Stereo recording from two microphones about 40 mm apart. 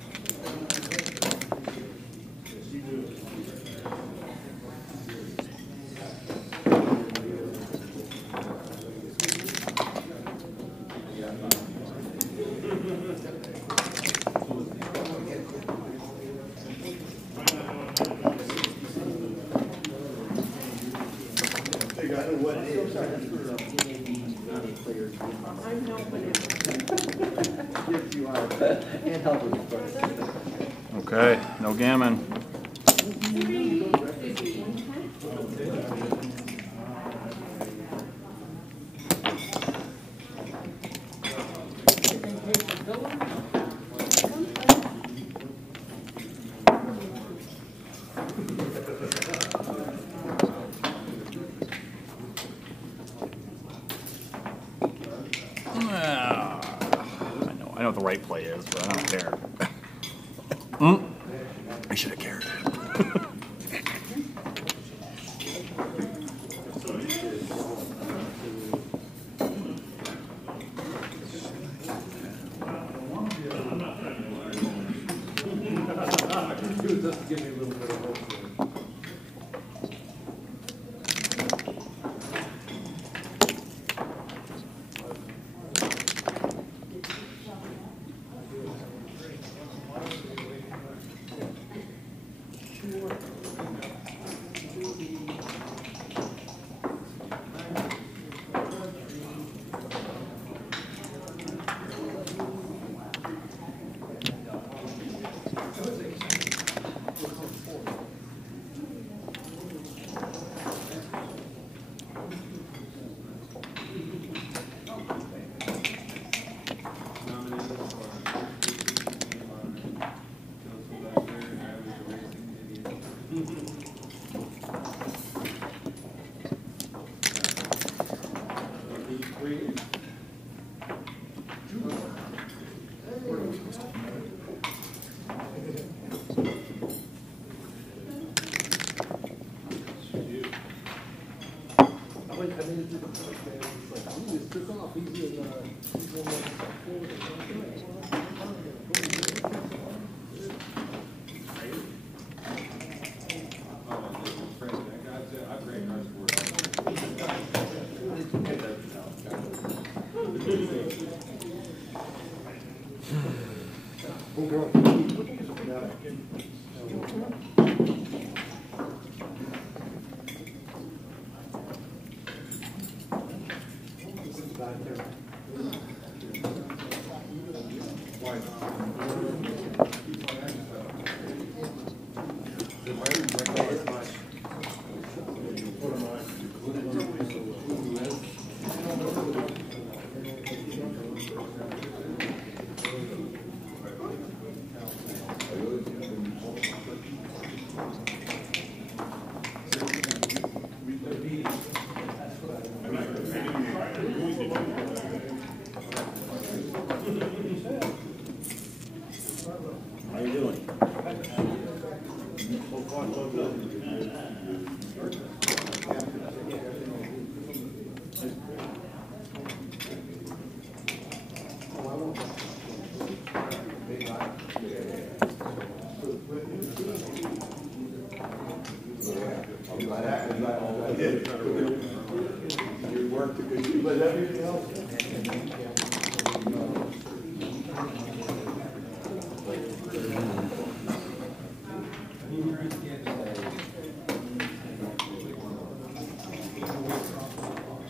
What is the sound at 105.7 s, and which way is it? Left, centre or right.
Typing, centre.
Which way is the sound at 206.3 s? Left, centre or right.
Centre.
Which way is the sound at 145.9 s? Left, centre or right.
Centre.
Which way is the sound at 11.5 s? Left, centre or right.
Centre.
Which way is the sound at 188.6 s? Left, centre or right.
Centre.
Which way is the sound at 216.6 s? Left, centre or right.
Centre.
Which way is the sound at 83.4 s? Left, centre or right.
Centre.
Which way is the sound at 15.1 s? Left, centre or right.
Centre.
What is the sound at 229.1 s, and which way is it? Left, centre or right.
Mouse, centre.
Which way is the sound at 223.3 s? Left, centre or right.
Centre.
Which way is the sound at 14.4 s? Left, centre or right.
Centre.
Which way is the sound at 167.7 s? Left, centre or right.
Centre.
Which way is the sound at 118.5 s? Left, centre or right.
Centre.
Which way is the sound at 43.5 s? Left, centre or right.
Right.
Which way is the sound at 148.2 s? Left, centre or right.
Centre.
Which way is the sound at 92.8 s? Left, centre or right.
Centre.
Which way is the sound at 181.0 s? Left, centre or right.
Right.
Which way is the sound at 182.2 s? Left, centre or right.
Centre.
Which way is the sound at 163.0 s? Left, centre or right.
Centre.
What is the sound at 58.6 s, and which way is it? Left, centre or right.
Speech, centre.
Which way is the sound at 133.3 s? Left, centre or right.
Centre.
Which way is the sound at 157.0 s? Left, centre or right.
Centre.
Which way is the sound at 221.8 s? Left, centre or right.
Centre.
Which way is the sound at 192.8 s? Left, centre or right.
Centre.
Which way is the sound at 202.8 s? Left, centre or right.
Centre.